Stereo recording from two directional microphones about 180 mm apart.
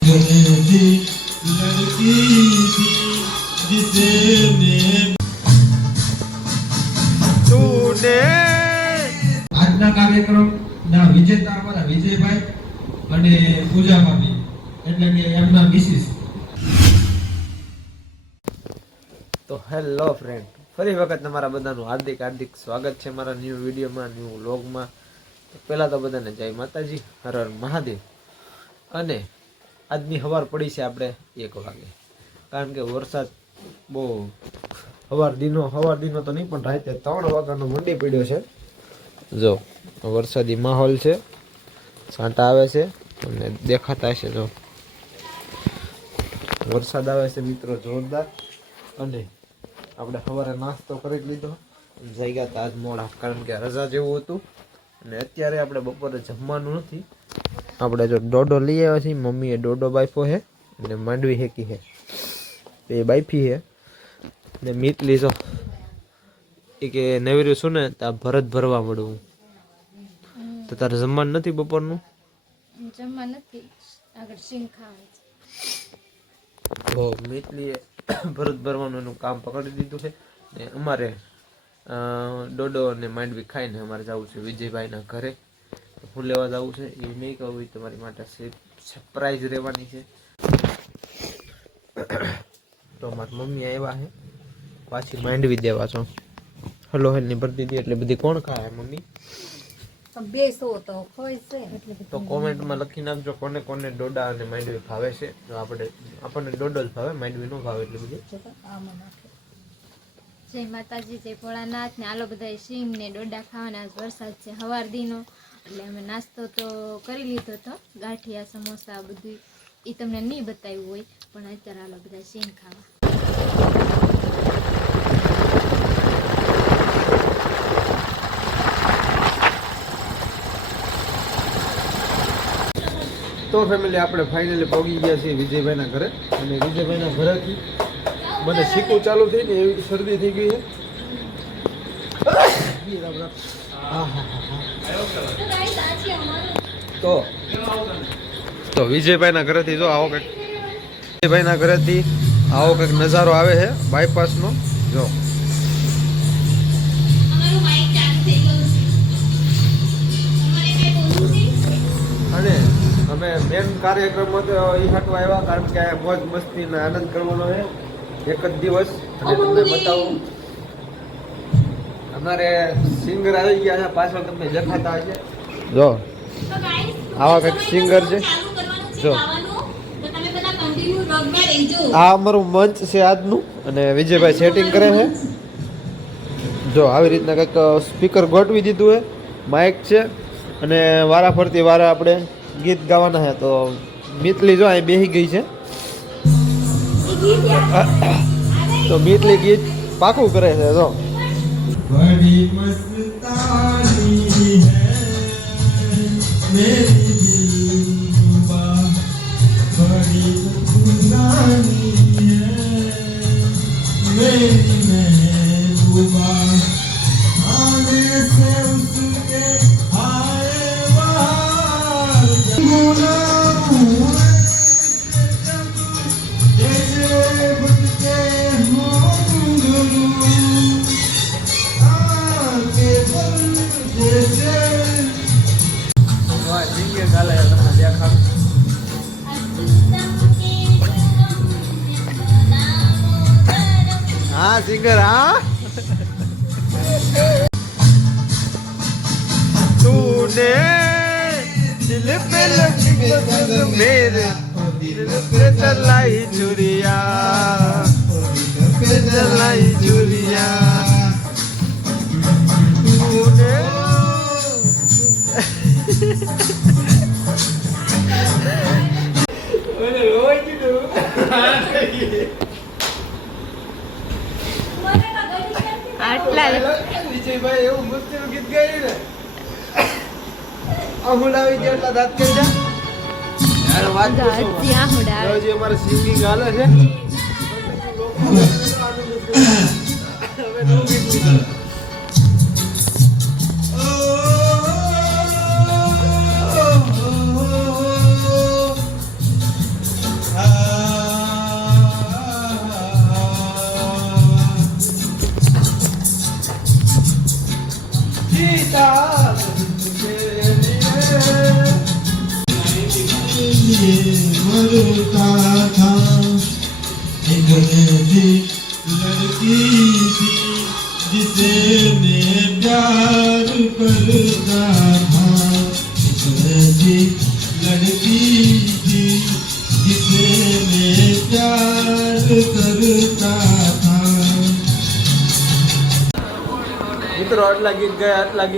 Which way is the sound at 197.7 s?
Centre (ahead or behind).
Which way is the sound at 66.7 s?
Centre (ahead or behind).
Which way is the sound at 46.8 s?
15° right (ahead or behind).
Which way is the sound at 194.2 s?
Centre (ahead or behind).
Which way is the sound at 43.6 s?
5° right (ahead or behind).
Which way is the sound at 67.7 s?
Centre (ahead or behind).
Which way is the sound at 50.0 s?
15° right (ahead or behind).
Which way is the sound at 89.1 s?
15° right (ahead or behind).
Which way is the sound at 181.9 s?
Centre (ahead or behind).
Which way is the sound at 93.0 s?
15° left (ahead or behind).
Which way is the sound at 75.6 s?
5° left (ahead or behind).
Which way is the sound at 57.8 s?
5° right (ahead or behind).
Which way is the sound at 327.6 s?
Centre (ahead or behind).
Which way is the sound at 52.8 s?
15° right (ahead or behind).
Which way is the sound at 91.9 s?
10° left (ahead or behind).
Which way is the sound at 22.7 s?
10° right (ahead or behind).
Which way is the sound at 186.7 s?
10° left (ahead or behind).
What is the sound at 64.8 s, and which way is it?
Speech, centre (ahead or behind).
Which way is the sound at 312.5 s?
Centre (ahead or behind).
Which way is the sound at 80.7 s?
10° right (ahead or behind).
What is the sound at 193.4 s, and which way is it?
Speech, 10° left (ahead or behind).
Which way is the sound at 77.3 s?
15° right (ahead or behind).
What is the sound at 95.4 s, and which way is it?
Speech, centre (ahead or behind).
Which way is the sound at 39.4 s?
5° left (ahead or behind).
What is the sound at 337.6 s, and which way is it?
Speech, 5° right (ahead or behind).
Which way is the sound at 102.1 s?
10° left (ahead or behind).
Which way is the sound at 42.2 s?
25° right (ahead or behind).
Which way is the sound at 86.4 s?
10° right (ahead or behind).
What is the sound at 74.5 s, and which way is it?
Speech, 10° right (ahead or behind).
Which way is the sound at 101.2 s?
25° left (ahead or behind).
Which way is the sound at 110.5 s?
10° left (ahead or behind).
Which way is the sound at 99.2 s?
Centre (ahead or behind).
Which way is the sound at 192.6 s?
15° left (ahead or behind).